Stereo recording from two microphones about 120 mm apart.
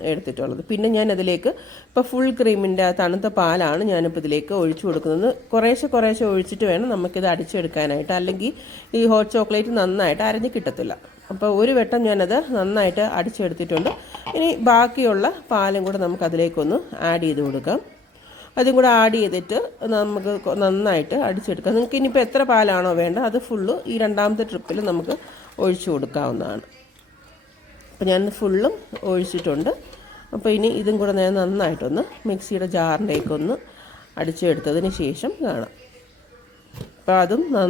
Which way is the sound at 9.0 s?
25° left (ahead or behind).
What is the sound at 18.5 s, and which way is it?
Speech, 30° left (ahead or behind).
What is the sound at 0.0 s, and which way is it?
Speech, 25° left (ahead or behind).